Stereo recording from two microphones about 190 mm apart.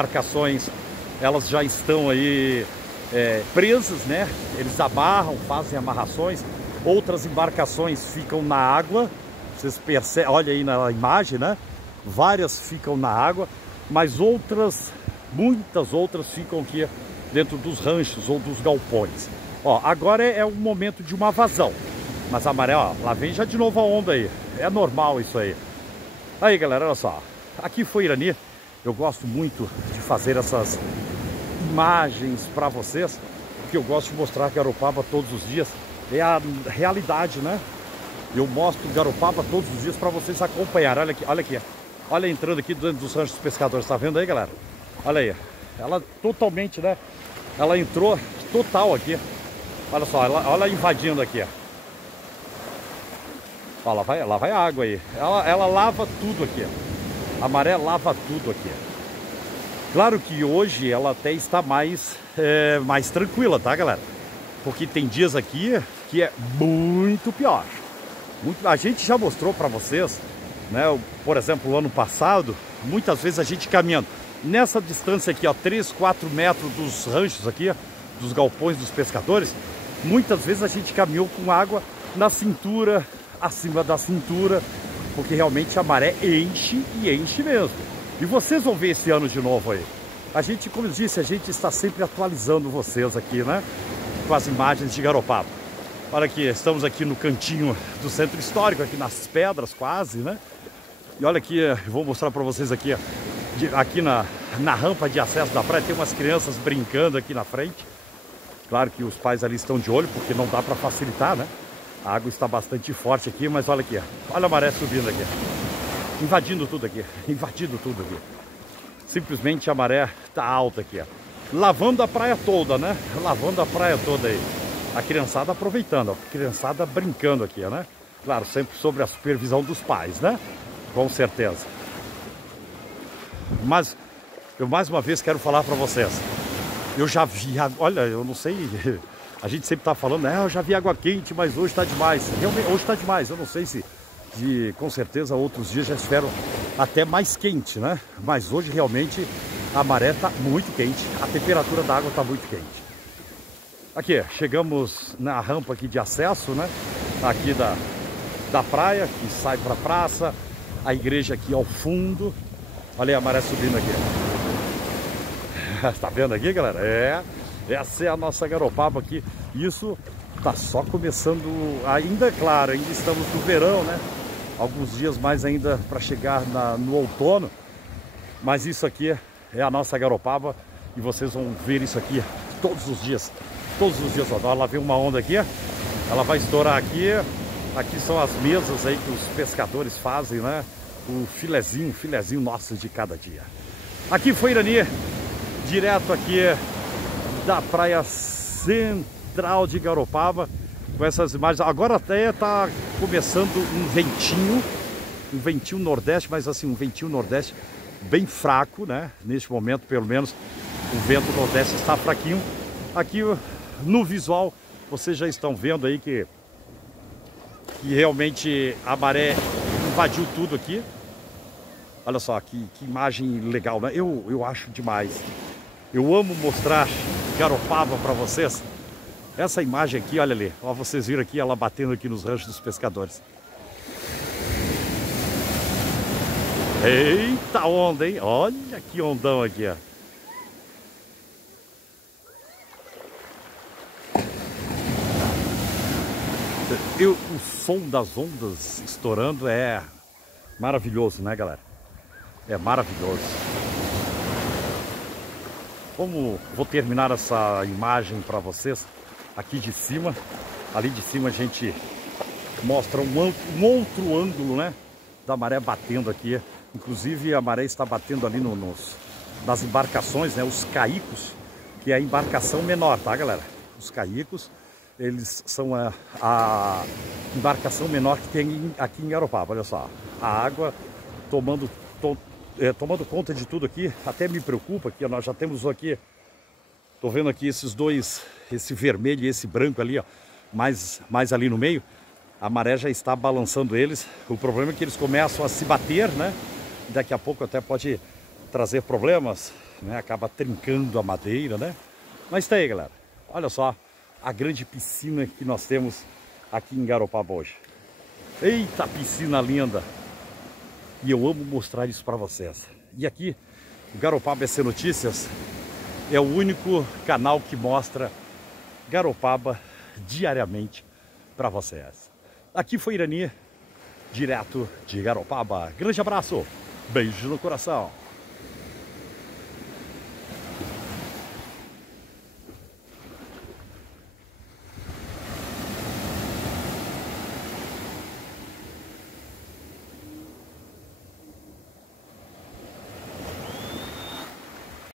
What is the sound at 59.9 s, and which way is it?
Speech, 10° right (ahead or behind).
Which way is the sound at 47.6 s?
10° right (ahead or behind).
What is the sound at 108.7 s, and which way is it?
Speech, 5° right (ahead or behind).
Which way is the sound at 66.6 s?
10° left (ahead or behind).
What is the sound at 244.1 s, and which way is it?
Boat, 50° left (ahead or behind).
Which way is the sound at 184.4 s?
15° right (ahead or behind).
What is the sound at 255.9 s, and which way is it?
Speech, 5° right (ahead or behind).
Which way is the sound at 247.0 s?
10° left (ahead or behind).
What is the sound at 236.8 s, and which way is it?
Speech, centre (ahead or behind).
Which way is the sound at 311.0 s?
10° right (ahead or behind).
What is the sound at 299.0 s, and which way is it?
Speech, centre (ahead or behind).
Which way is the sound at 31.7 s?
10° right (ahead or behind).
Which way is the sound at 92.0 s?
10° right (ahead or behind).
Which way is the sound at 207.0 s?
5° right (ahead or behind).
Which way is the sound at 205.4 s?
5° right (ahead or behind).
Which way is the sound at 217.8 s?
Centre (ahead or behind).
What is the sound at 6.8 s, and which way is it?
Speech, 20° right (ahead or behind).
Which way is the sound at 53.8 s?
10° right (ahead or behind).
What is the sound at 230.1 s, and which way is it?
Speech, centre (ahead or behind).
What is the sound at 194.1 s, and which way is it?
Speech, 10° right (ahead or behind).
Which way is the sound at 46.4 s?
5° left (ahead or behind).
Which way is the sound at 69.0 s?
15° left (ahead or behind).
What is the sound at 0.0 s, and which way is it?
Speech, 5° right (ahead or behind).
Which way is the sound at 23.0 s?
5° right (ahead or behind).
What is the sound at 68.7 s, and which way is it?
Speech, 10° left (ahead or behind).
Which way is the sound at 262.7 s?
15° right (ahead or behind).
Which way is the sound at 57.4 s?
10° right (ahead or behind).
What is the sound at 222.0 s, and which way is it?
Speech, centre (ahead or behind).